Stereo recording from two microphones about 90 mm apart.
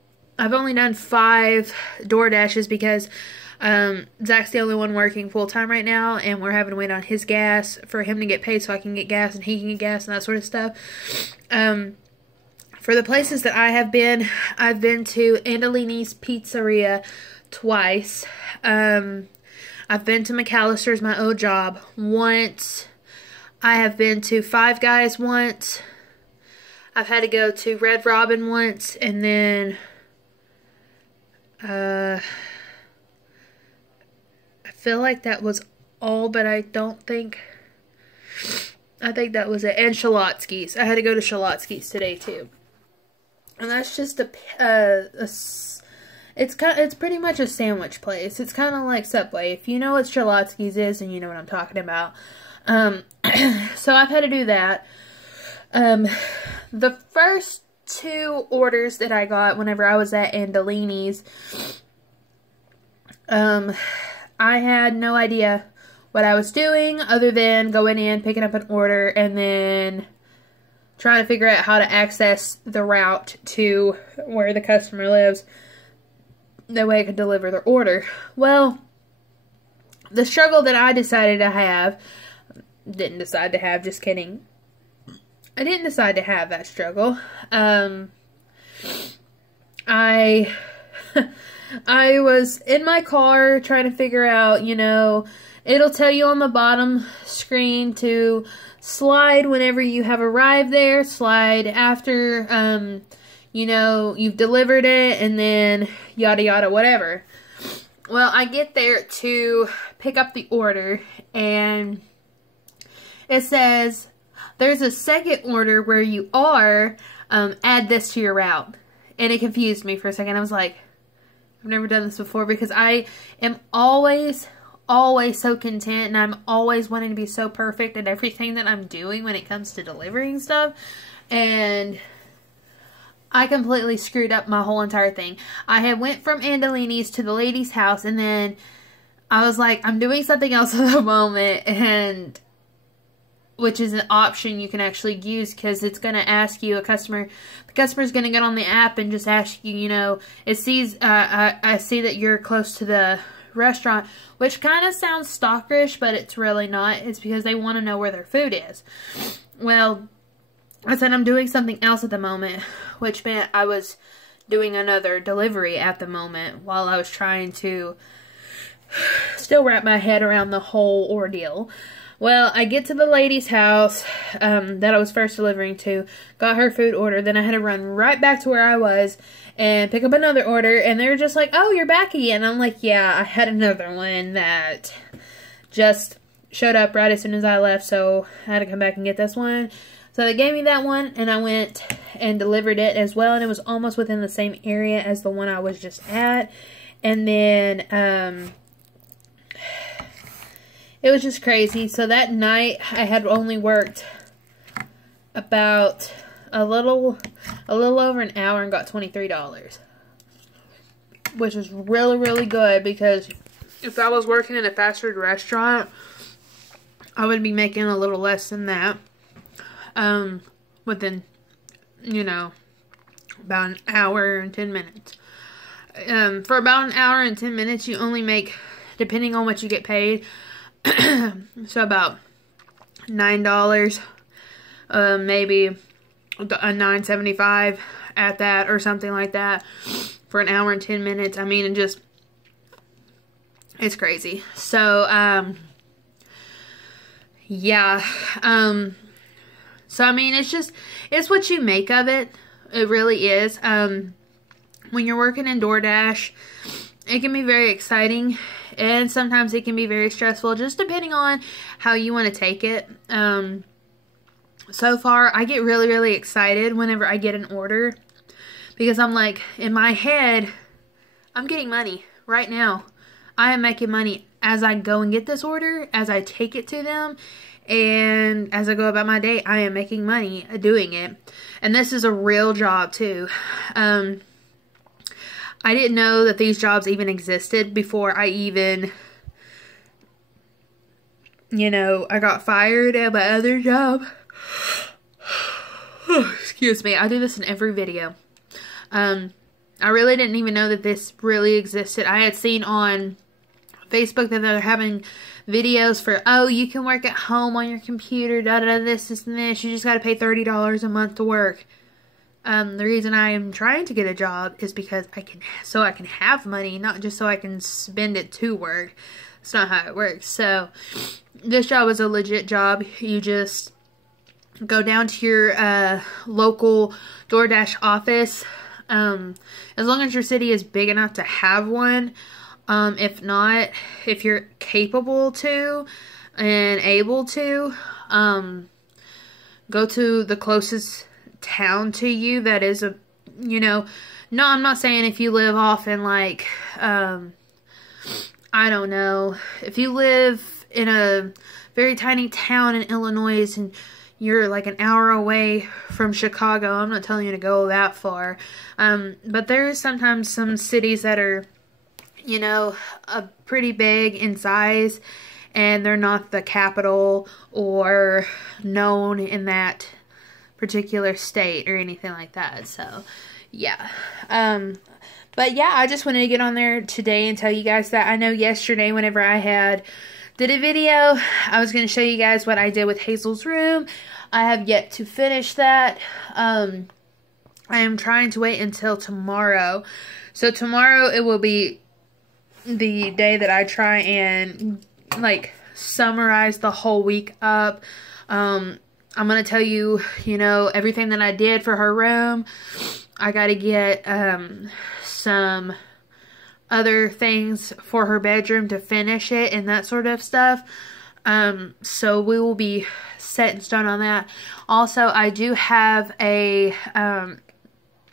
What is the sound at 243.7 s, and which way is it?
Speech, 55° left (ahead or behind).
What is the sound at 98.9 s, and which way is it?
Speech, 40° left (ahead or behind).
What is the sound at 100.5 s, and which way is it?
Child singing, 55° left (ahead or behind).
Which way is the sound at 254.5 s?
45° left (ahead or behind).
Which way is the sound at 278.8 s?
50° left (ahead or behind).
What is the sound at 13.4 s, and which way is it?
Speech, 40° left (ahead or behind).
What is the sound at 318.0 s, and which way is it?
Speech, 45° left (ahead or behind).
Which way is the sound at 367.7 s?
50° left (ahead or behind).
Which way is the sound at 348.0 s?
55° left (ahead or behind).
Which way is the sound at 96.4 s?
70° left (ahead or behind).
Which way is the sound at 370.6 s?
35° left (ahead or behind).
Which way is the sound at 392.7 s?
40° left (ahead or behind).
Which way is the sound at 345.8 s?
40° left (ahead or behind).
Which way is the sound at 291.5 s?
20° left (ahead or behind).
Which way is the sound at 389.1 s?
40° left (ahead or behind).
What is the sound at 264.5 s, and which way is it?
Speech, 65° left (ahead or behind).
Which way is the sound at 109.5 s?
40° left (ahead or behind).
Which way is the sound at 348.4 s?
45° left (ahead or behind).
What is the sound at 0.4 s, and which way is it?
Speech, 55° left (ahead or behind).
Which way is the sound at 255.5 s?
55° left (ahead or behind).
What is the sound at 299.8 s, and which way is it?
Speech, 55° left (ahead or behind).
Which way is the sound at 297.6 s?
60° left (ahead or behind).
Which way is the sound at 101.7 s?
50° left (ahead or behind).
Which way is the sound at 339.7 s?
60° left (ahead or behind).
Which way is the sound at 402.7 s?
70° left (ahead or behind).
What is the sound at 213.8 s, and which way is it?
Speech, 55° left (ahead or behind).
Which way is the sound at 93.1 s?
40° left (ahead or behind).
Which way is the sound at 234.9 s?
60° left (ahead or behind).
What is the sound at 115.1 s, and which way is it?
Speech, 50° left (ahead or behind).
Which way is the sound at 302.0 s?
60° left (ahead or behind).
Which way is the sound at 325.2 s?
50° left (ahead or behind).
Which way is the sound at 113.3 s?
60° left (ahead or behind).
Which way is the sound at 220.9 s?
55° left (ahead or behind).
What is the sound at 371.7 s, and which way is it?
A woman's voice, 45° left (ahead or behind).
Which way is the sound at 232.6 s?
50° left (ahead or behind).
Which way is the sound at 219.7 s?
70° left (ahead or behind).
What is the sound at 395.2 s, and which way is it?
Speech, 55° left (ahead or behind).